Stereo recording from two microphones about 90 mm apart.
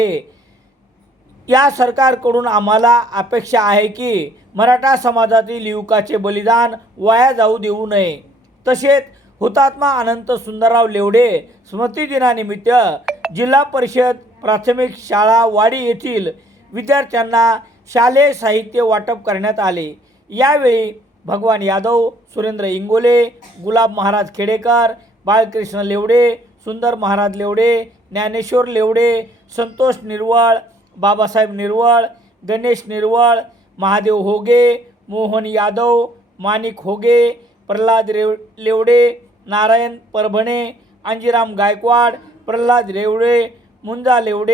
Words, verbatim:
या सरकारकडून आम्हाला अपेक्षा आहे की मराठा समाजातील युवकाचे बलिदान वाया जाऊ देऊ नये। तसेच हुतात्मा अनंत सुंदरराव लेवडे स्मृती दिनानिमित्त जिल्हा परिषद प्राथमिक शाळा वाडी येथील विद्यार्थ्यांना शालेय साहित्य वाटप करण्यात आले। यावेळी भगवान यादव, सुरेंद्र इंगोले, गुलाब महाराज खेडेकर, बाळकृष्ण लेवडे, सुंदर महाराज लेवडे, ज्ञानेश्वर लेवडे, संतोष निर्वळ, बाबासाहेब निर्वळ, गणेश निर्वळ, महादेव होगे, मोहन यादव, माणिक होगे, प्रल्हाद लेवडे, नारायण परभणे, अंजिराम गायकवाड, प्रल्हाद लेवडे, मुंजा लेवडे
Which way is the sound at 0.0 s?
40° right (ahead or behind).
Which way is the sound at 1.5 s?
40° right (ahead or behind).